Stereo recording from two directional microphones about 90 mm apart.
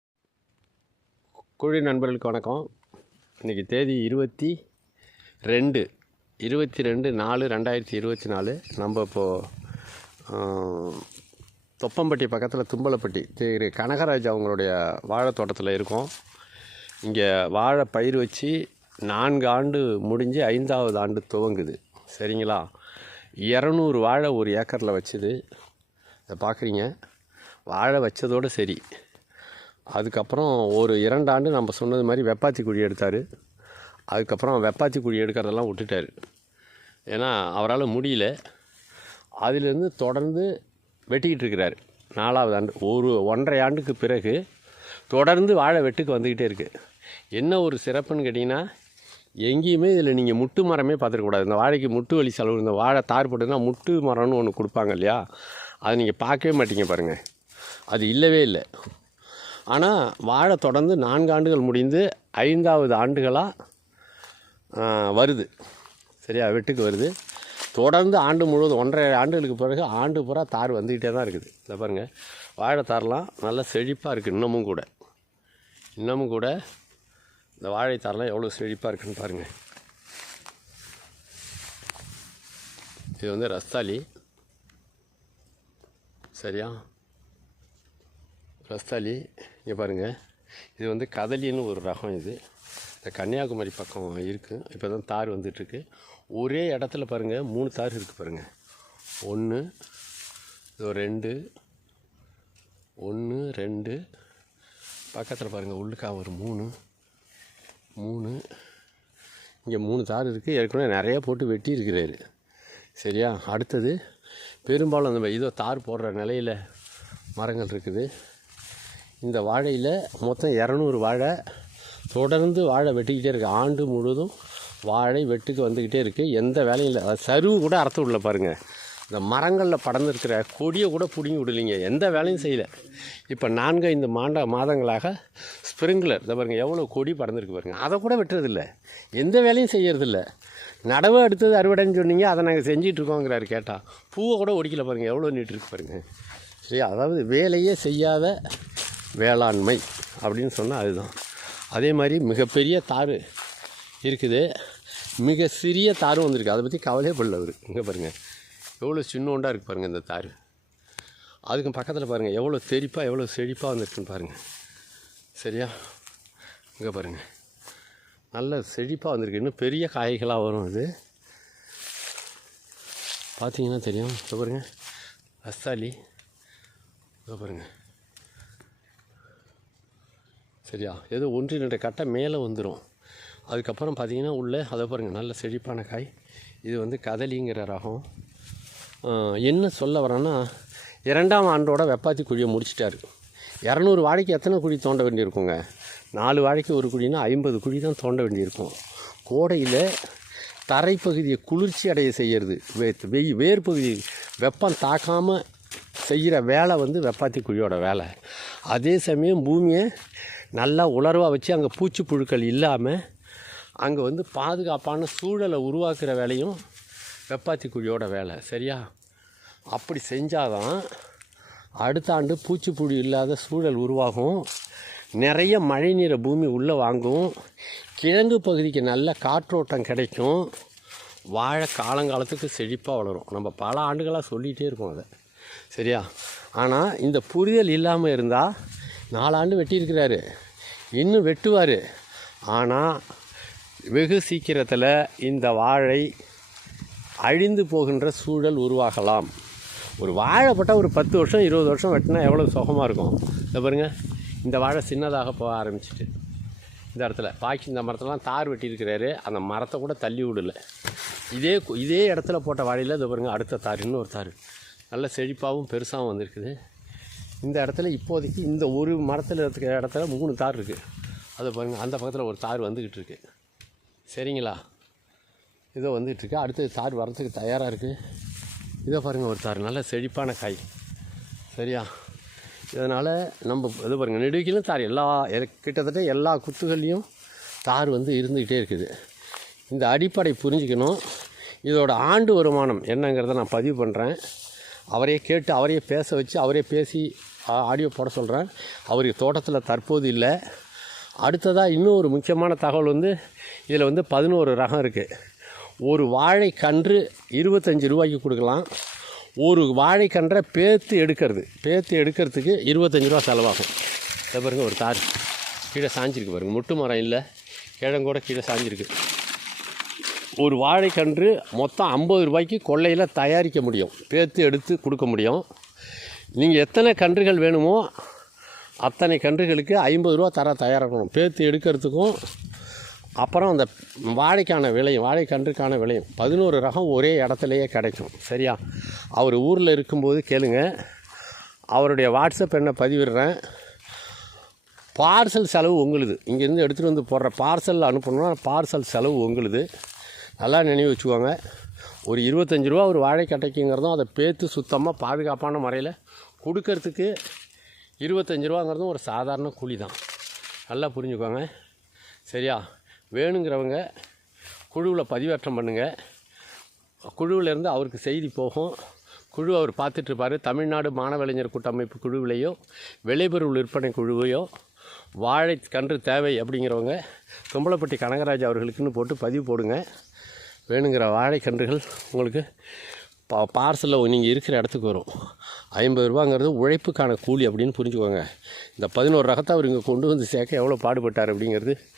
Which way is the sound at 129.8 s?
15° right (ahead or behind).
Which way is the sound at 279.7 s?
5° right (ahead or behind).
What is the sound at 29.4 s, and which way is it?
Speech, 50° right (ahead or behind).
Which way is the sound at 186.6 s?
5° left (ahead or behind).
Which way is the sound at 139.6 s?
65° right (ahead or behind).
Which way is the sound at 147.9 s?
80° right.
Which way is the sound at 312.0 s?
35° right (ahead or behind).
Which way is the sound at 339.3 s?
55° right (ahead or behind).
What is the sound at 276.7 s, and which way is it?
Speech, 50° right (ahead or behind).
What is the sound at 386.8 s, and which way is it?
Speech, 80° right.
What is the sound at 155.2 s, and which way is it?
Speech, 90° right.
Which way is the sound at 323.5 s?
55° right (ahead or behind).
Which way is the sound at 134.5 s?
20° right (ahead or behind).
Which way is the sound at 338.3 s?
20° right (ahead or behind).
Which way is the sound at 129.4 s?
40° right (ahead or behind).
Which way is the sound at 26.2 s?
50° right (ahead or behind).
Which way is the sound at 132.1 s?
Centre (ahead or behind).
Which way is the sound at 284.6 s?
15° right (ahead or behind).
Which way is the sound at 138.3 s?
30° right (ahead or behind).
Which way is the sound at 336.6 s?
55° right (ahead or behind).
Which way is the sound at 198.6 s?
40° right (ahead or behind).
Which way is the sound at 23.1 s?
20° right (ahead or behind).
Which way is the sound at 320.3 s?
15° right (ahead or behind).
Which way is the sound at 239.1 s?
90° right.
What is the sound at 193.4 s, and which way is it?
Speech, 45° right (ahead or behind).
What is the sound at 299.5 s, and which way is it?
Speech, 30° right (ahead or behind).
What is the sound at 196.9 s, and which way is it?
Speech, 50° right (ahead or behind).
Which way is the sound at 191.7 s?
45° right (ahead or behind).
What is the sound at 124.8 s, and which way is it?
Speech, 85° right.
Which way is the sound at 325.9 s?
5° right (ahead or behind).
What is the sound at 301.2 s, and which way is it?
Speech, 60° right (ahead or behind).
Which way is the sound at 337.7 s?
35° right (ahead or behind).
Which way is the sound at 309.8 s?
45° right (ahead or behind).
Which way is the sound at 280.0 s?
10° left (ahead or behind).